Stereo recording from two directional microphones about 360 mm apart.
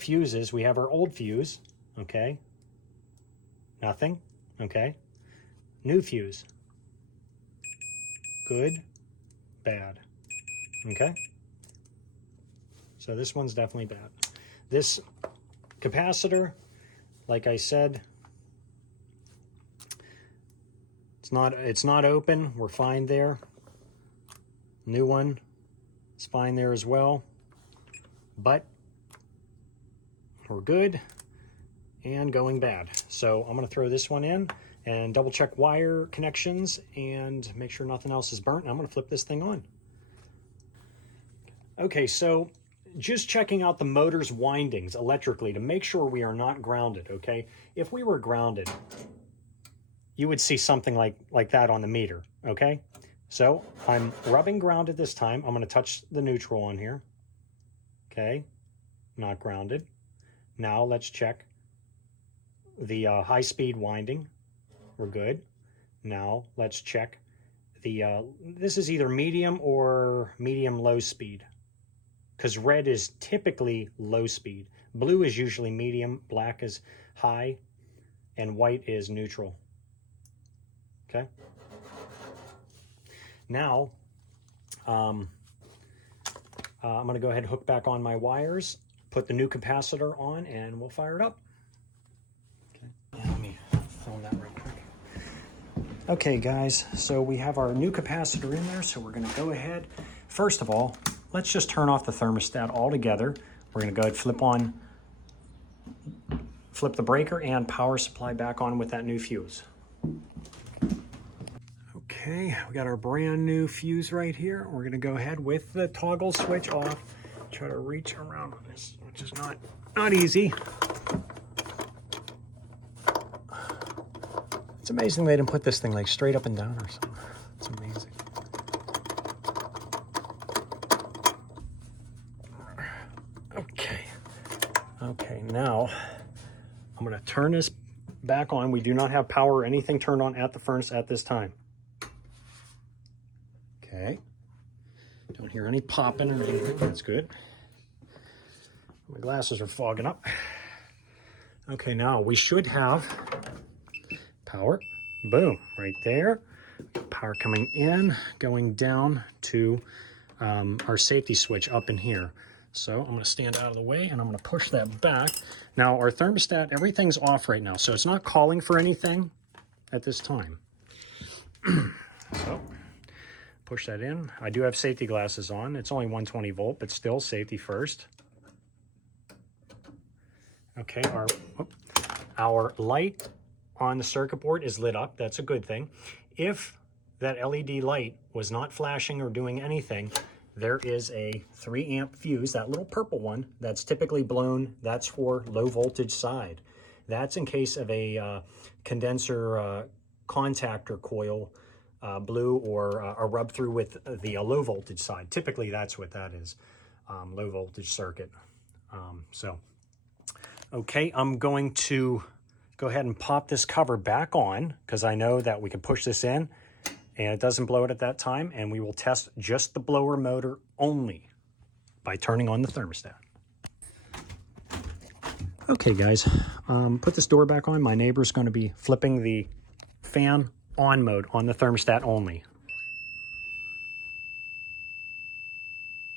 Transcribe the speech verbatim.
fuses. We have our old fuse, okay? Nothing, okay? New fuse. Good, bad, okay? So this one's definitely bad. This capacitor, like I said, it's not, it's not open. We're fine there. New one, it's fine there as well. But we're good and going bad. So I'm going to throw this one in and double check wire connections and make sure nothing else is burnt. And I'm going to flip this thing on. Okay, so just checking out the motor's windings electrically to make sure we are not grounded, okay? If we were grounded, you would see something like, like that on the meter, okay? So I'm rubbing grounded this time. I'm going to touch the neutral on here. Okay, not grounded. Now let's check the uh, high-speed winding. We're good. Now let's check the, uh, this is either medium or medium-low speed, because red is typically low speed. Blue is usually medium, black is high, and white is neutral. Okay. Now, um, uh, I'm going to go ahead and hook back on my wires, put the new capacitor on, and we'll fire it up. Okay. Yeah, let me film that right quick. Okay, guys, so we have our new capacitor in there, so we're going to go ahead. First of all, let's just turn off the thermostat altogether. We're going to go ahead and flip on, flip the breaker and power supply back on with that new fuse. Okay, we got our brand new fuse right here. We're going to go ahead with the toggle switch off. Try to reach around on this, which is not, not easy. It's amazing they didn't put this thing like straight up and down or something. It's amazing. Okay. Okay, now I'm going to turn this back on. We do not have power or anything turned on at the furnace at this time. Okay, don't hear any popping or anything. That's good. My glasses are fogging up. Okay, now we should have power. Boom, right there. Power coming in, going down to um, our safety switch up in here. So I'm going to stand out of the way and I'm going to push that back. Now our thermostat, everything's off right now, so it's not calling for anything at this time. So push that in. I do have safety glasses on. It's only one twenty volt, but still safety first. Okay, our, our light on the circuit board is lit up. That's a good thing. If that L E D light was not flashing or doing anything, there is a three amp fuse, that little purple one, that's typically blown. That's for low voltage side. That's in case of a uh, condenser uh, contactor coil Uh, blue or uh, a rub through with the uh, low voltage side. Typically that's what that is, um, low voltage circuit. Um, so, okay, I'm going to go ahead and pop this cover back on because I know that we can push this in and it doesn't blow it at that time, and we will test just the blower motor only by turning on the thermostat. Okay guys, um, put this door back on. My neighbor's going to be flipping the fan on mode on the thermostat only.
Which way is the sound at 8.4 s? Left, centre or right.
Left.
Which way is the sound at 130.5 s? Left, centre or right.
Centre.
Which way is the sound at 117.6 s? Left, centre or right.
Centre.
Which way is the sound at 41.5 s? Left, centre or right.
Left.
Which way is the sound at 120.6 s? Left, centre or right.
Centre.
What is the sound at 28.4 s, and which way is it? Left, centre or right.
Speech, left.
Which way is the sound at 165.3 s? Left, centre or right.
Centre.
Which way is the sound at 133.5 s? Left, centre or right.
Centre.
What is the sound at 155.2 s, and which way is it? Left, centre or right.
Speech, centre.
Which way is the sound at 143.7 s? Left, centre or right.
Centre.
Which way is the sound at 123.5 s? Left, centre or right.
Centre.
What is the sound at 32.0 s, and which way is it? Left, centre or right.
Speech, left.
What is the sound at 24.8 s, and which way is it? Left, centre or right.
Speech, left.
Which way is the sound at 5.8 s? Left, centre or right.
Left.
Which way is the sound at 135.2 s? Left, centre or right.
Centre.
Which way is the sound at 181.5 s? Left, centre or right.
Centre.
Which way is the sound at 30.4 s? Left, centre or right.
Left.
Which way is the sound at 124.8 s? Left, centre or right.
Centre.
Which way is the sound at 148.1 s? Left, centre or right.
Centre.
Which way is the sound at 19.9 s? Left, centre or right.
Left.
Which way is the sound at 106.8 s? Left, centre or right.
Centre.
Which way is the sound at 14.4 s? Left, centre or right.
Left.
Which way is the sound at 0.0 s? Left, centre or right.
Left.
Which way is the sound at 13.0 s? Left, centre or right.
Left.